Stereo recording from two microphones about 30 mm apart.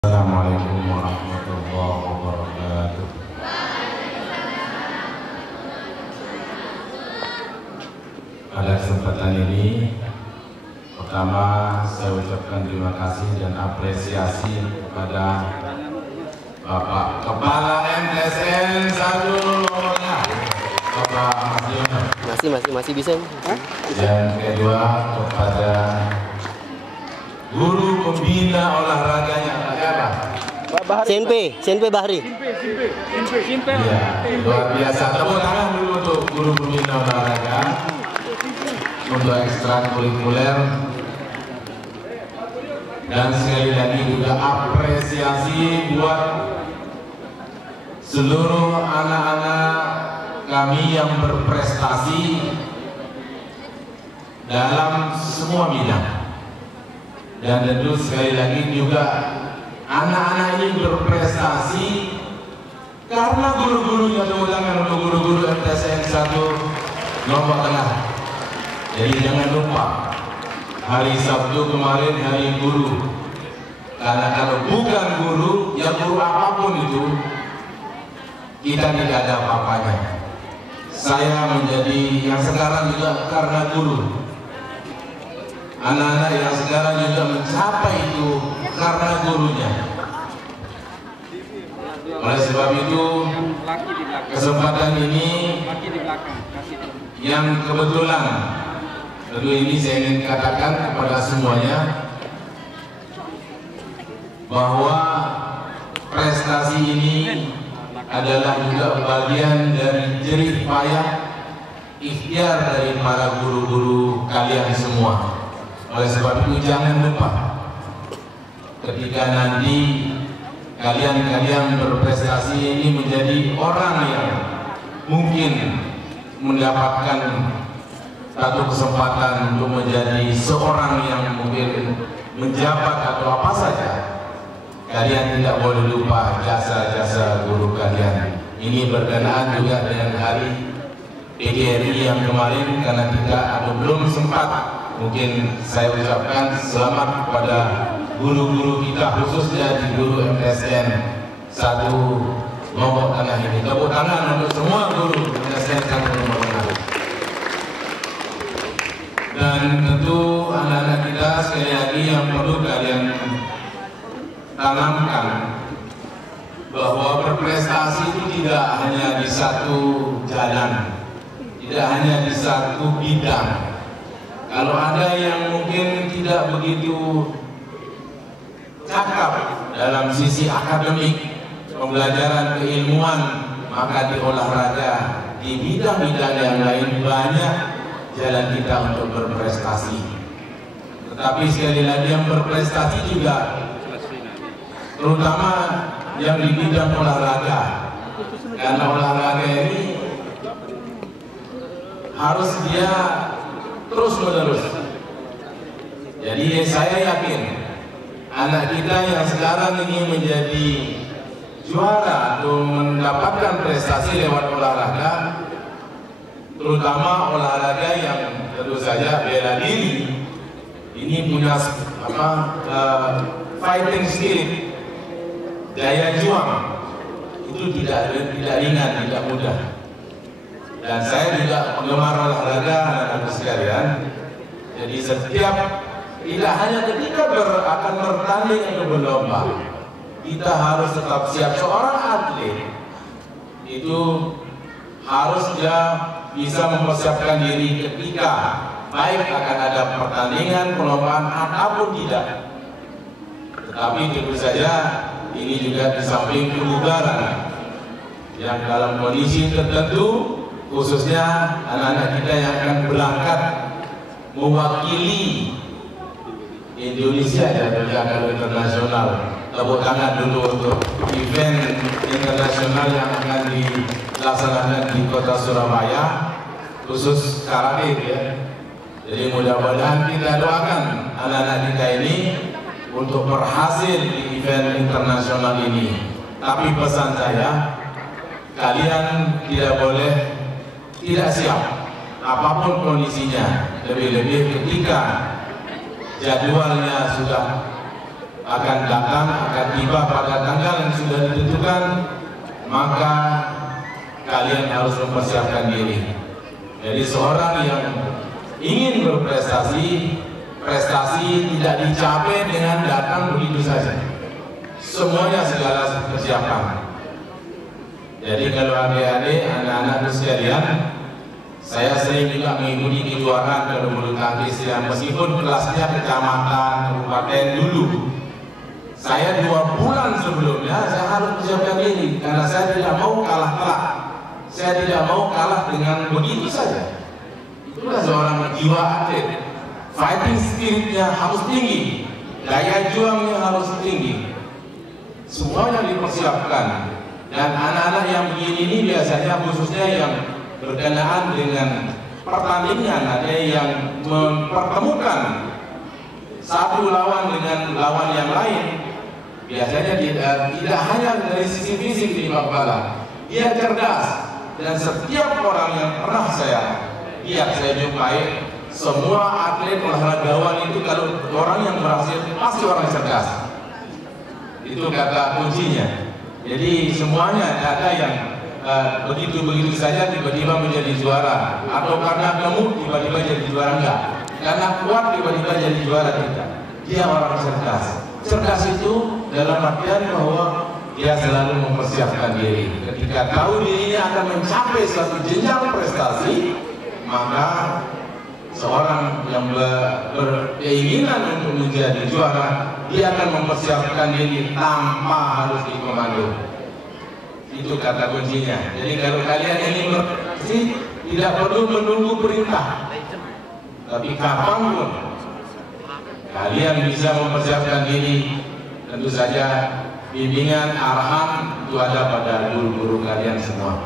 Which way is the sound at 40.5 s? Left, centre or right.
Centre.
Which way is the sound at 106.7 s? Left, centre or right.
Right.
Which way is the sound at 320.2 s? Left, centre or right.
Centre.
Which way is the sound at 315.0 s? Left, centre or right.
Centre.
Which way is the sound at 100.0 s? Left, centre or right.
Centre.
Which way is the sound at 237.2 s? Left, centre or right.
Left.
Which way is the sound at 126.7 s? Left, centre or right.
Centre.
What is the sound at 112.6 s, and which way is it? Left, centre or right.
A man's voice, centre.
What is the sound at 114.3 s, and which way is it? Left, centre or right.
A man's voice, centre.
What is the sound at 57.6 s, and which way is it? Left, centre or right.
A man's voice, centre.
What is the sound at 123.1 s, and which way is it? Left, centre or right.
Mantra, centre.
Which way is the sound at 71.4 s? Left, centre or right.
Centre.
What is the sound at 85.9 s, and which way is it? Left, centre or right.
A man's voice, centre.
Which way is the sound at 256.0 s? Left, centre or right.
Centre.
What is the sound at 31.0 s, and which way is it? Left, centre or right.
Speech, centre.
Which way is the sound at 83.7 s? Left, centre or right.
Centre.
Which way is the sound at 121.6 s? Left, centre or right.
Centre.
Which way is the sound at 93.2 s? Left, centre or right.
Centre.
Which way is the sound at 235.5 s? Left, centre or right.
Centre.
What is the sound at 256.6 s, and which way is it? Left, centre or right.
A man's voice, right.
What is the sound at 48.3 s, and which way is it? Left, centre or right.
A man's voice, centre.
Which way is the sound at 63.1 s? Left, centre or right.
Right.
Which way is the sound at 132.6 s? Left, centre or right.
Centre.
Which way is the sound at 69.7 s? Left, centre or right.
Right.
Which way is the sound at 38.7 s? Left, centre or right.
Centre.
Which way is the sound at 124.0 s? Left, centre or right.
Centre.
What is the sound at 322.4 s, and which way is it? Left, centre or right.
A man's voice, centre.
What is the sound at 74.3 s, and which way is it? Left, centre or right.
A man's voice, centre.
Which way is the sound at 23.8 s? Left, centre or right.
Centre.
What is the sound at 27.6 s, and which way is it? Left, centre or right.
A man's voice, centre.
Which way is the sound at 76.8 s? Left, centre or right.
Centre.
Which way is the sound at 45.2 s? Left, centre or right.
Centre.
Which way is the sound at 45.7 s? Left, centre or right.
Centre.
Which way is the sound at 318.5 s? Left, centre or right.
Centre.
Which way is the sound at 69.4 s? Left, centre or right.
Centre.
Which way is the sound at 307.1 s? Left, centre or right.
Centre.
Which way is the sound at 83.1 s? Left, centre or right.
Centre.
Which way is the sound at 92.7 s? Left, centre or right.
Centre.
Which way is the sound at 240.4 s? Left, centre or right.
Centre.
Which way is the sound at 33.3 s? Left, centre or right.
Right.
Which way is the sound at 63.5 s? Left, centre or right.
Centre.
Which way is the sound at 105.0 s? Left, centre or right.
Centre.